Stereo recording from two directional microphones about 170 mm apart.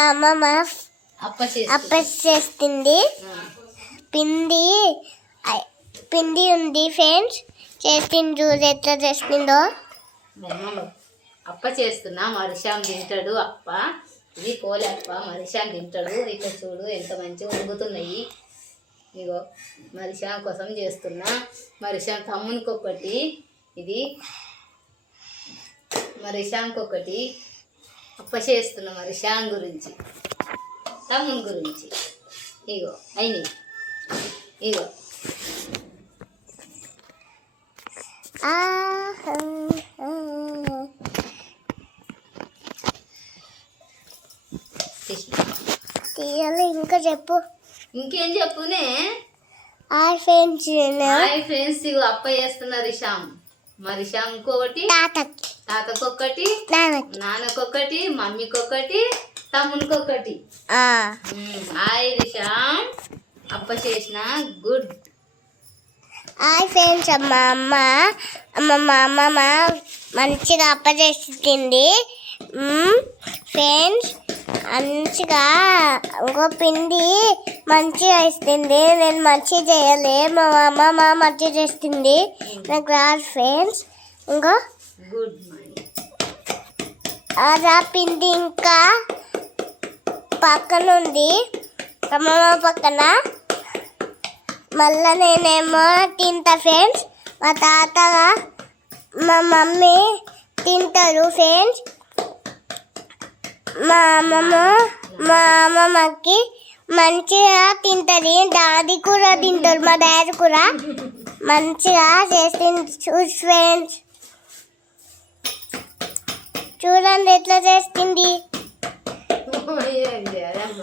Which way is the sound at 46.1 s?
5° left (ahead or behind).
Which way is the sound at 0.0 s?
15° left (ahead or behind).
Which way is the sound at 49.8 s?
30° left (ahead or behind).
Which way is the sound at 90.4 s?
10° left (ahead or behind).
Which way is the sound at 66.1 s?
20° left (ahead or behind).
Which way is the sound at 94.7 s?
15° left (ahead or behind).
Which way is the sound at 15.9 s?
Centre (ahead or behind).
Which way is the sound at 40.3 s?
10° left (ahead or behind).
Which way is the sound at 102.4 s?
15° left (ahead or behind).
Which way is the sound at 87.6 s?
10° left (ahead or behind).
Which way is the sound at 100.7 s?
15° left (ahead or behind).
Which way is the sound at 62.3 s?
Centre (ahead or behind).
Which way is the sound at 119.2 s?
20° left (ahead or behind).